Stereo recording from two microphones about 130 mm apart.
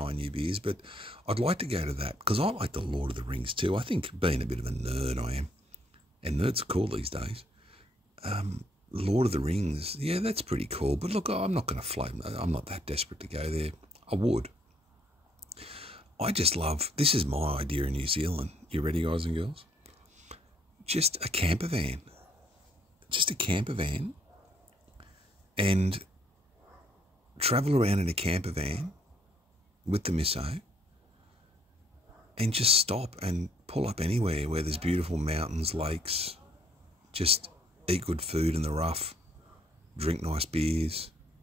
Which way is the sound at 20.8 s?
55° right (ahead or behind).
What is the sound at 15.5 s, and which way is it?
Speech, 50° right (ahead or behind).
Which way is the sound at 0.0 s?
45° right (ahead or behind).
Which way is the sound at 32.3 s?
50° right (ahead or behind).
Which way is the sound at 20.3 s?
55° right (ahead or behind).